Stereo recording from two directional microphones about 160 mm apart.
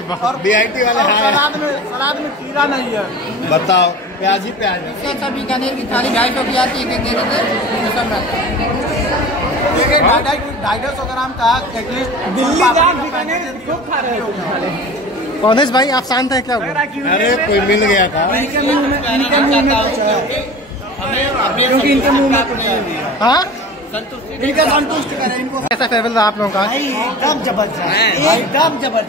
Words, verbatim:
B I T वाले सलाद में सलाद में खीरा नहीं है। बताओ, प्याज ही प्याज है। इससे सब बीकानेर की थाली ढाई सौ की आती है, एक एक ढाई ढाई सौ ग्राम का। दिल्ली बीकानेर क्यों खा रहे हो? कौनेश भाई आप शांत है क्या? अरे कोई मिल गया था इनके मुंह में, इनके मुंह में क्योंकि इनके मुंह में कुछ नहीं। हाँ, इनका संतुष्ट करें इनको। कैसा फेवरेट रहा आप लोगों का? एकदम जबरदस्त, एकदम जबरदस्त।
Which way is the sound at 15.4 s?
30° left (ahead or behind).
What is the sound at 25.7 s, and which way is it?
Speech, 30° left (ahead or behind).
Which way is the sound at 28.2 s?
25° left (ahead or behind).